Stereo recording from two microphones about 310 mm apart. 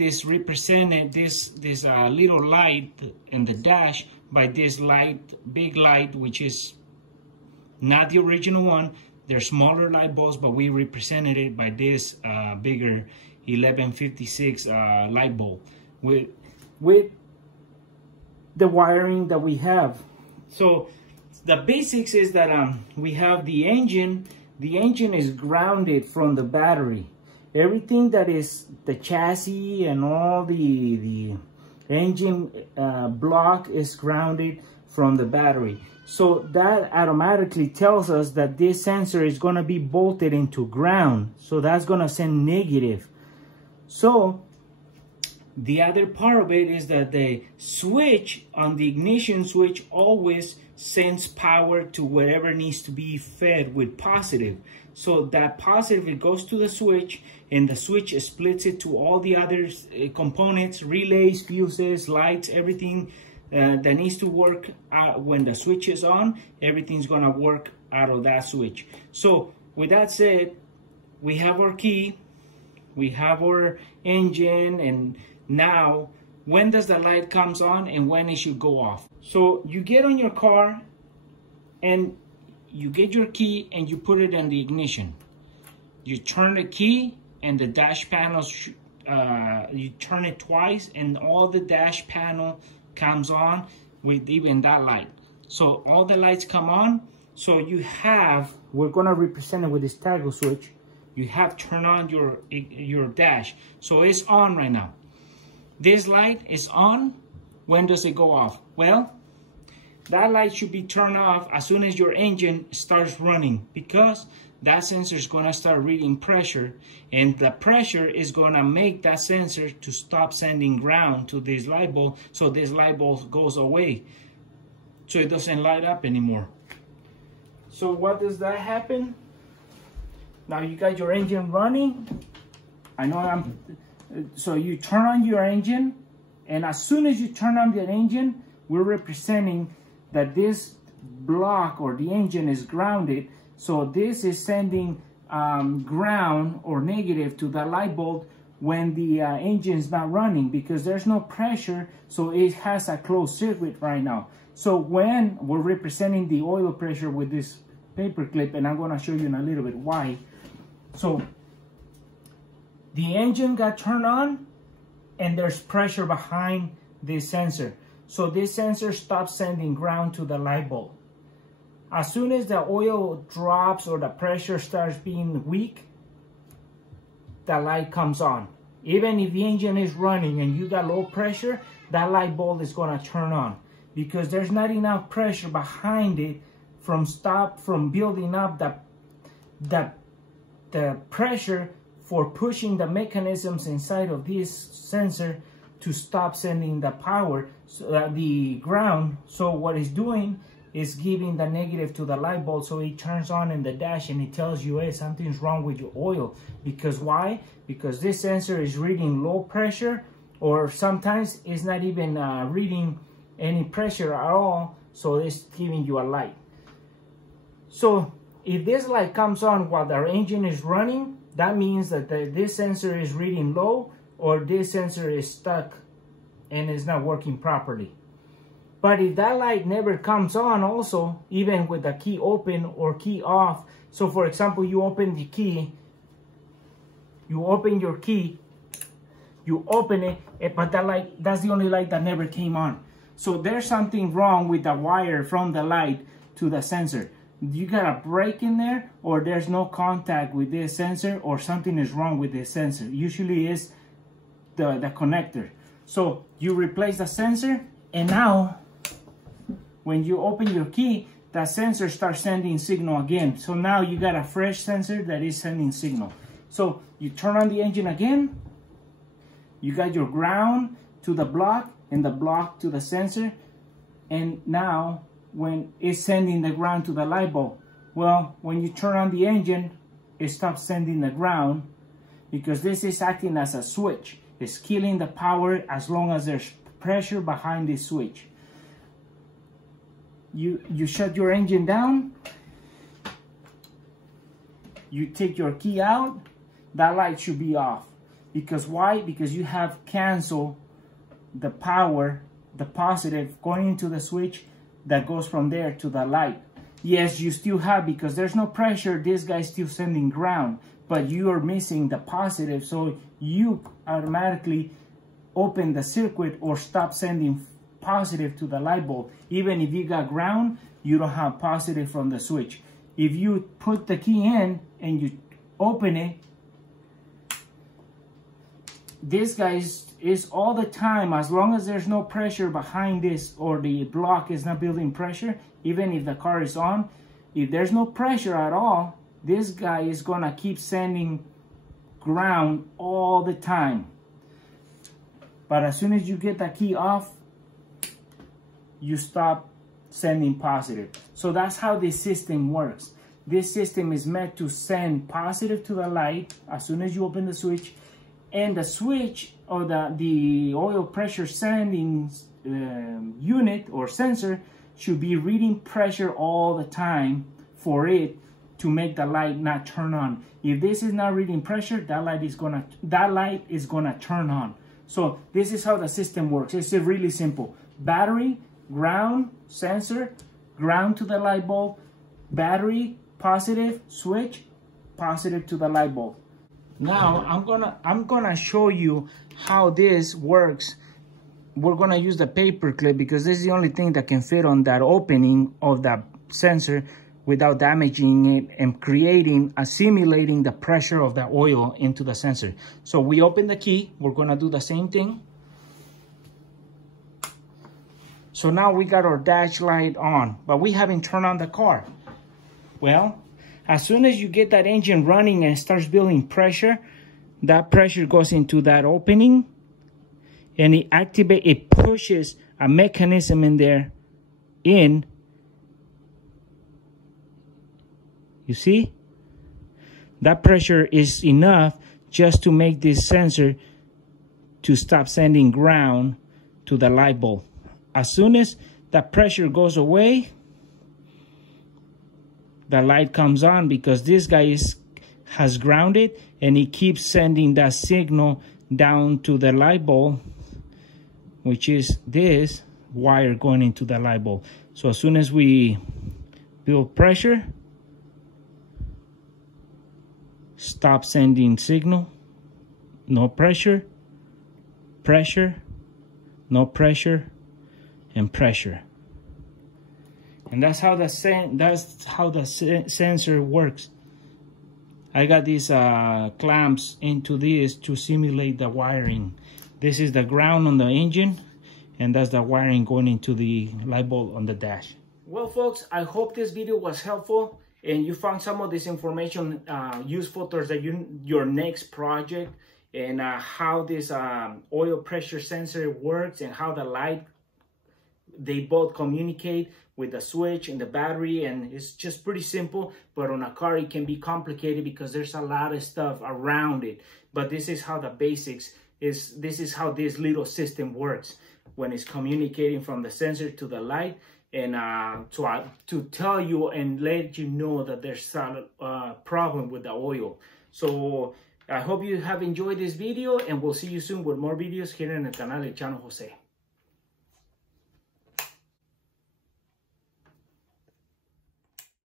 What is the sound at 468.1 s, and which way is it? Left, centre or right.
Speech, left.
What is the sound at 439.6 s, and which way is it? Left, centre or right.
Speech, left.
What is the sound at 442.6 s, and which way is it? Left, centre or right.
Speech, left.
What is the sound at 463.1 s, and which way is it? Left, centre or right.
Speech, left.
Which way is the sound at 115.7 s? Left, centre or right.
Right.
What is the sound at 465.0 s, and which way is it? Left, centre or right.
Speech, left.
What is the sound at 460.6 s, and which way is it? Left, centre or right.
Speech, left.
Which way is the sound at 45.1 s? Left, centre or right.
Right.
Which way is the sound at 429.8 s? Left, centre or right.
Left.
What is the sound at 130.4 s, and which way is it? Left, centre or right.
Speech, centre.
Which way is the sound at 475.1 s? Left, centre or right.
Left.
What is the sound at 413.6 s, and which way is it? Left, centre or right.
Speech, left.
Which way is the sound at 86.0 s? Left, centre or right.
Right.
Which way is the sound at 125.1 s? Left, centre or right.
Right.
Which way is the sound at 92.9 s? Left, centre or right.
Right.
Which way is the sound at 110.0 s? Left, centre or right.
Centre.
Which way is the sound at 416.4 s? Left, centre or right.
Left.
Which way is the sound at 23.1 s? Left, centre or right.
Right.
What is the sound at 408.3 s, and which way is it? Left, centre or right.
Speech, centre.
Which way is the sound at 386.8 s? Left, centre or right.
Centre.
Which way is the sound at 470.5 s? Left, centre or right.
Left.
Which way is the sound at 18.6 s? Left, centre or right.
Centre.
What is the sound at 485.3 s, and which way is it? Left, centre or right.
Speech, centre.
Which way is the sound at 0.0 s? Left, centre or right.
Right.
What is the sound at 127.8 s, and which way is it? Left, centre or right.
Speech, centre.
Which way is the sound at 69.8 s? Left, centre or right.
Right.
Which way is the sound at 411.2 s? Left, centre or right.
Centre.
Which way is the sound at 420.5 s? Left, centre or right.
Left.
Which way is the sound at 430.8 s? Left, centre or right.
Left.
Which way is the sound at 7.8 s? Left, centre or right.
Right.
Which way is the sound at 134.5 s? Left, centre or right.
Centre.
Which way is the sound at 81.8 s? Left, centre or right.
Right.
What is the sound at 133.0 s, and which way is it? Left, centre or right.
Speech, centre.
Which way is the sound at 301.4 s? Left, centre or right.
Centre.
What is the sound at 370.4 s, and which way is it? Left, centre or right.
Speech, centre.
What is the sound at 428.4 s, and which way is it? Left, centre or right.
Speech, left.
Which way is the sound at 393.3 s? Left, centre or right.
Centre.